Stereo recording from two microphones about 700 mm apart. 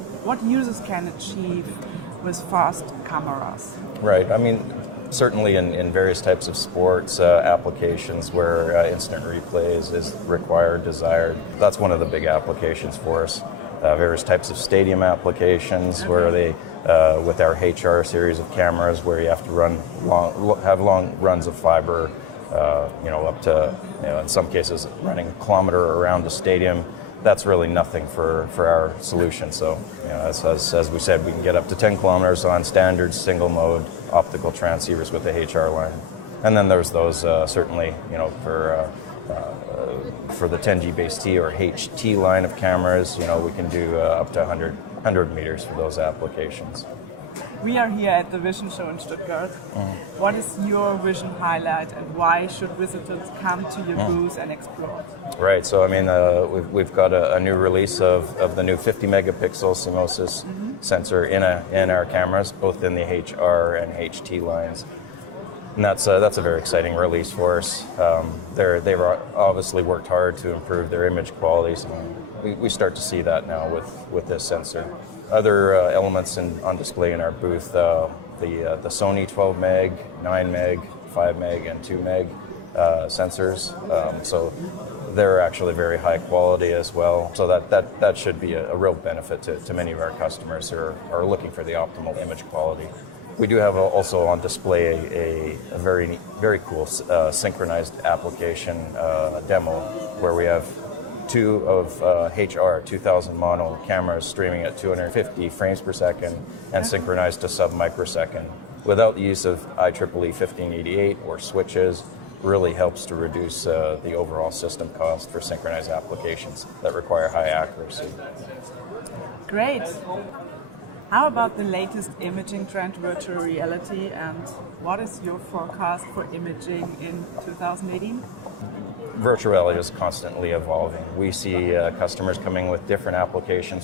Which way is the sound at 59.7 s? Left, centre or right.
Left.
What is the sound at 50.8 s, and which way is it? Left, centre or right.
A man's voice, right.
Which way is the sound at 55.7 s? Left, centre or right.
Left.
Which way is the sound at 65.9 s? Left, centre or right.
Left.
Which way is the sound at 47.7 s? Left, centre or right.
Right.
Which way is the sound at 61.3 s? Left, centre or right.
Left.